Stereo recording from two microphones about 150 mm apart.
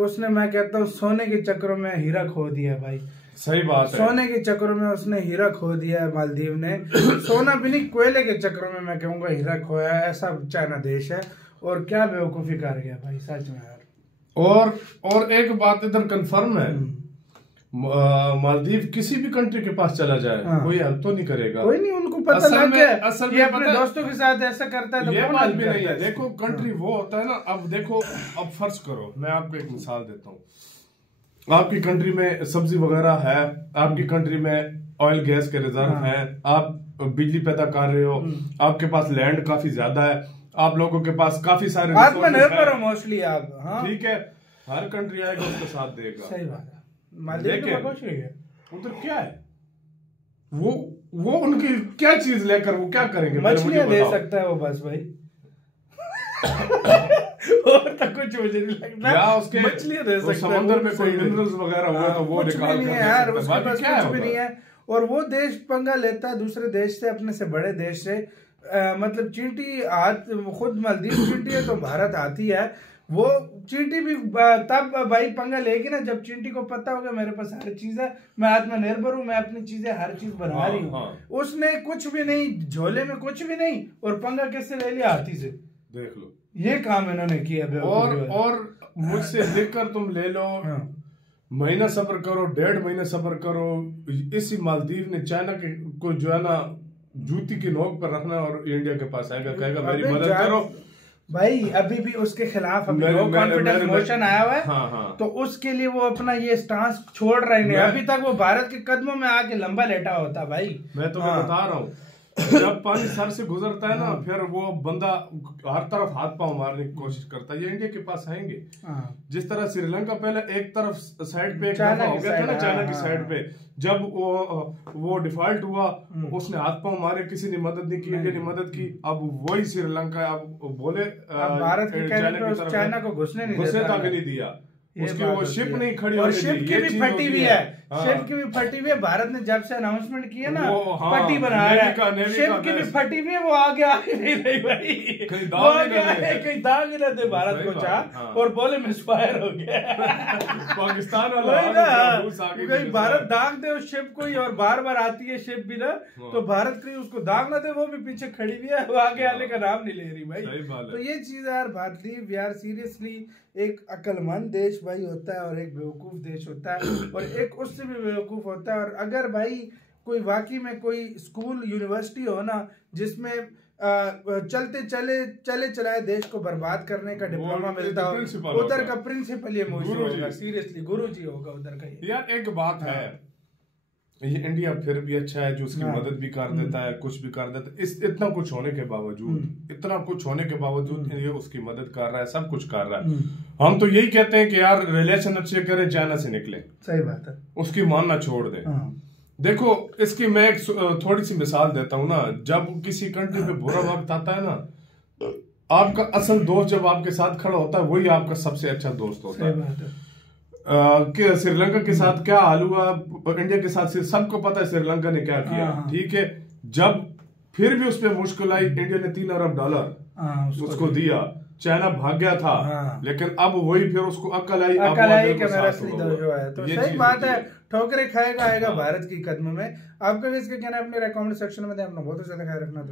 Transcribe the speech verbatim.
उसने, मैं कहता हूँ सोने के चक्करों में हीरा खो दिया भाई। सही बात है, सोने के चक्करों में उसने हीरा खो दिया है मालदीव ने। सोना भी नहीं, कोयले के चक्करों में मैं कहूँगा हीरा खोया है। ऐसा चाइना देश है और क्या बेवकूफी कर गया भाई सच में यार। और और एक बात इधर कंफर्म है, मालदीव किसी भी कंट्री के पास चला जाए हाँ। कोई हेल्प तो नहीं करेगा, कोई नहीं, उनको पता लग गया असल में अपने दोस्तों के साथ ऐसा करता है तो ये बात भी नहीं है। देखो कंट्री वो होता है ना, अब देखो अब फर्ज करो, मैं आपको एक मिसाल देता हूँ, आपकी कंट्री में सब्जी वगैरह है, आपकी कंट्री में ऑयल गैस के रिजर्व हाँ। है, आप बिजली पैदा कर रहे हो, आपके पास लैंड काफी ज्यादा है, आप लोगों के पास काफी सारे आत्मनिर्भर हो मोस्टली आप, ठीक है, हर कंट्री आएगा उसका साथ देगा। सही बात है। उधर क्या है, वो वो उनकी क्या चीज लेकर वो क्या करेंगे, मछलियां दे सकता है वो बस भाई और तो कुछ मुझे नहीं लगता, या उसके मछलियां दे सकता है, समुद्र में कोई मिनरल्स वगैरह हुआ तो वो निकाल कर यार उसके पास कुछ भी नहीं है। और वो देश पंगा लेता है दूसरे देश से, अपने से बड़े देश से, आ, मतलब चींटी हाथ, खुद मालदीव चींटी है तो भारत आती है, वो चींटी भी तब भाई पंगा लेगी ना जब चींटी को पता होगा मेरे पास हर चीज है, मैं आत्मनिर्भर हूँ, मैं अपनी चीजें हर चीज बना रही हूँ। उसने कुछ भी नहीं, झोले में कुछ भी नहीं, और पंगा किससे ले लिया, हाथी से। देख लो ये काम इन्होंने किया। और और मुझसे लेकर तुम ले लो, महीना सब्र करो, डेढ़ महीने सब्र करो, इसी मालदीव ने चाइना के को जो है ना जूती की नोक पर रखना और इंडिया के पास आएगा, कहेगा मेरी मदद करो भाई। अभी भी उसके खिलाफ अभी नो कॉन्फिडेंस मोशन आया हुआ है हाँ, हाँ। तो उसके लिए वो अपना ये स्टांस छोड़ रहे हैं। अभी तक वो भारत के कदमों में आके लंबा लेटा होता भाई। मैं तो हाँ। बता रहा हूँ जब पानी सर से गुजरता है ना हाँ। फिर वो बंदा हर तरफ हाथ पांव मारने की कोशिश करता है। ये इंडिया के पास आएंगे हाँ। जिस तरह श्रीलंका पहले एक तरफ साइड पे एक दफा हो गया था ना चाइना की साइड पे, जब वो वो डिफॉल्ट हुआ उसने हाथ पांव मारे, किसी ने मदद नहीं की, इंडिया ने मदद की। अब वही श्रीलंका अब बोले भारत के चाइना को घुसने नहीं घुसने तक नहीं दिया, उसकी वो शिप नहीं खड़ी और शिप की भी फटी हुई है, शिप की भी फटी हुई है। भारत ने जब से अनाउंसमेंट किया ना पट्टी बना रहा है, शिप की भी फटी हुई है, वो आगे आगे नहीं रही भाई, कहीं दाग न दे भारत को चाह और बोले मिसफायर हो गया पाकिस्तान वाला, कहीं भारत दाग दे उस शिप को ही, और बार बार आती है शिप भी ना तो भारत कहीं उसको दाग न दे, वो भी पीछे खड़ी हुई है, वो आगे आने का नाम नहीं ले रही भाई। तो ये चीज यार भारतीय यार सीरियसली एक अक्लमंद देश भाई होता है और एक बेवकूफ देश होता है और एक उससे भी बेवकूफ होता है। और अगर भाई कोई वाकई में कोई स्कूल यूनिवर्सिटी हो ना जिसमें चलते चले चले चलाए देश को बर्बाद करने का डिप्लोमा मिलता हो, उधर का प्रिंसिपल ये होगा, सीरियसली गुरु जी होगा उधर का। यार एक बात है, ये इंडिया फिर भी अच्छा है जो उसकी मदद भी कर देता है, कुछ भी कर देता है। इस इतना कुछ होने के बावजूद इतना कुछ होने के बावजूद ये उसकी मदद कर रहा है, सब कुछ कर रहा है। हम तो यही कहते हैं कि यार रिलेशन अच्छे करें, चाइना से निकले, सही बात है, उसकी मानना छोड़ दे। देखो इसकी मैं एक थोड़ी सी मिसाल देता हूँ ना, जब किसी कंट्री पे बुरा वक्त आता है ना, आपका असल दोस्त जब आपके साथ खड़ा होता है वही आपका सबसे अच्छा दोस्त होता है। Uh, श्रीलंका के साथ क्या हाल हुआ, इंडिया के साथ सबको पता है श्रीलंका ने क्या किया, ठीक है। जब फिर भी उस पर मुश्किल आई, इंडिया ने तीन अरब डॉलर उसको, उसको दिया, चाइना भाग गया था हाँ। लेकिन अब वही फिर उसको अकल आई, अकल आई कि मेरा असली दोस्त जो है। तो सही बात है, ठोकरे खाएगा आएगा भारत की कदम में। आपका भी इसके कहना है अपने कमेंट सेक्शन में, अपना बहुत ज्यादा ख्याल रखना।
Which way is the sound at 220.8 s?
25° right (ahead or behind).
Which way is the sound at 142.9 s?
10° left (ahead or behind).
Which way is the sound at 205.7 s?
30° right (ahead or behind).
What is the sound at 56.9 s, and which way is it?
Speech, 15° left (ahead or behind).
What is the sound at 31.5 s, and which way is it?
A man's voice, 30° right (ahead or behind).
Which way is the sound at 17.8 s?
35° right (ahead or behind).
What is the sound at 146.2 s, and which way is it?
A man's voice, 15° left (ahead or behind).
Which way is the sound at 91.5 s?
35° right (ahead or behind).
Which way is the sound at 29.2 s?
50° right (ahead or behind).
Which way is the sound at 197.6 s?
35° right (ahead or behind).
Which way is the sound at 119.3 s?
30° right (ahead or behind).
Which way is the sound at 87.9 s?
40° right (ahead or behind).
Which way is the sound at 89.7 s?
30° right (ahead or behind).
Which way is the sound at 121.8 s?
20° left (ahead or behind).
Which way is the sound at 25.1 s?
30° right (ahead or behind).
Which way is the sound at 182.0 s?
35° right (ahead or behind).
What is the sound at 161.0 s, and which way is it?
Speech, 20° left (ahead or behind).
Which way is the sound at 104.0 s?
5° left (ahead or behind).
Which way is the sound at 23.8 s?
10° left (ahead or behind).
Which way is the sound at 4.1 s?
20° left (ahead or behind).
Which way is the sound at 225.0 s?
15° left (ahead or behind).